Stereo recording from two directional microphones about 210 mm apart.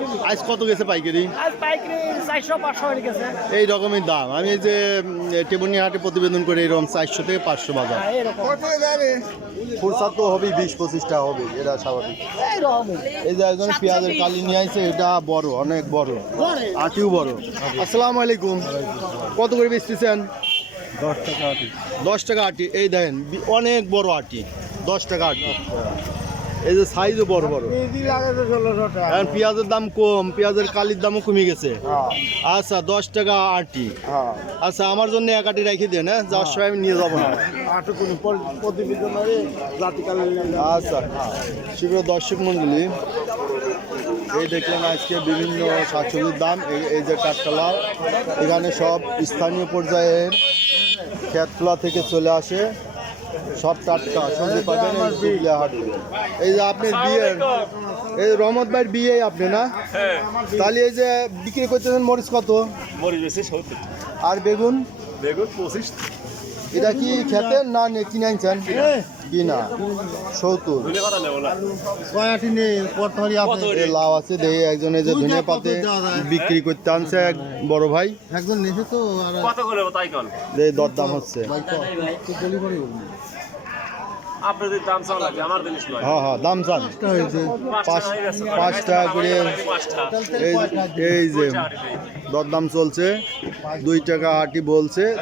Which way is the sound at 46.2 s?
20° right (ahead or behind).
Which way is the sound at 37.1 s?
35° left (ahead or behind).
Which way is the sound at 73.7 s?
20° right (ahead or behind).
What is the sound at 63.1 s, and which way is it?
Speech, 40° right (ahead or behind).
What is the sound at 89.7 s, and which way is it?
A man's voice, 5° right (ahead or behind).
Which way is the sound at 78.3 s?
45° left (ahead or behind).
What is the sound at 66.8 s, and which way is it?
Speech, 15° right (ahead or behind).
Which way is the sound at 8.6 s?
45° right (ahead or behind).